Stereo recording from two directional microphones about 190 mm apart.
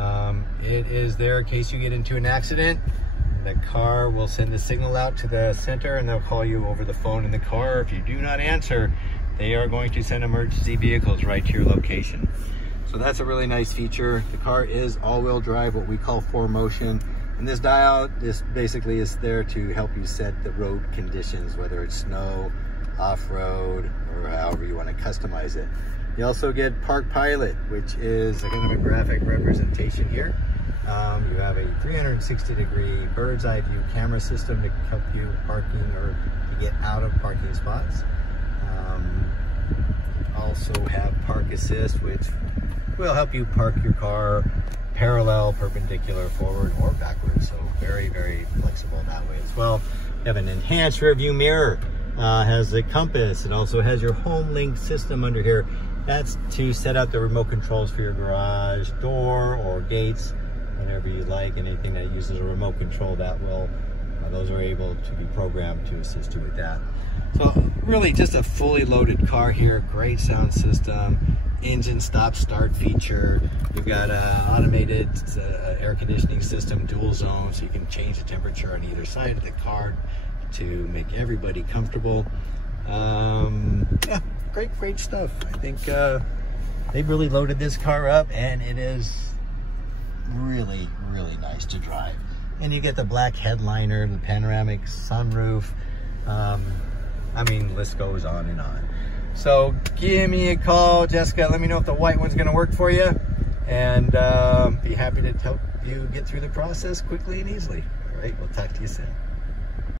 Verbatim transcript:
Um, it is there in case you get into an accident. The car will send a signal out to the center and they'll call you over the phone in the car. If you do not answer, they are going to send emergency vehicles right to your location. So that's a really nice feature. The car is all-wheel drive, what we call four motion. And this dial, this basically is there to help you set the road conditions, whether it's snow, off-road, or however you want to customize it. You also get Park Pilot, which is a kind of a graphic representation here. Um, you have a three hundred sixty degree bird's eye view camera system to help you parking or to get out of parking spots. Um, also have Park Assist, which will help you park your car parallel, perpendicular, forward, or backwards. So very, very flexible that way as well. You have an enhanced rear view mirror, uh, has a compass. It also has your home link system under here. That's to set out the remote controls for your garage door or gates, whatever you like. Anything that uses a remote control, that will, uh, those are able to be programmed to assist you with that. So really just a fully loaded car here, great sound system, engine stop start feature. You've got an automated uh, air conditioning system, dual zone, so you can change the temperature on either side of the car to make everybody comfortable. Um, yeah, great, great stuff. I think uh, they've really loaded this car up, and it is really, really nice to drive. And you get the black headliner, the panoramic sunroof. Um, I mean, list goes on and on. So give me a call, Jessica. Let me know if the white one's going to work for you, and uh, be happy to help you get through the process quickly and easily. All right, we'll talk to you soon.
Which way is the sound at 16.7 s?
20° left (ahead or behind).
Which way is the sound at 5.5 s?
10° left (ahead or behind).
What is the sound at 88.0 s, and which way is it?
Speech, 10° right (ahead or behind).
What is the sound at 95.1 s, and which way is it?
Speech, 15° right (ahead or behind).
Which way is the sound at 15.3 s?
20° left (ahead or behind).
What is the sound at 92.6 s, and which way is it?
Speech, 15° right (ahead or behind).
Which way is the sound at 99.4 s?
5° left (ahead or behind).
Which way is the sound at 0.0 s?
35° left (ahead or behind).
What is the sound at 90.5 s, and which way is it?
Speech, 20° right (ahead or behind).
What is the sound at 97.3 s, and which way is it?
Speech, 10° left (ahead or behind).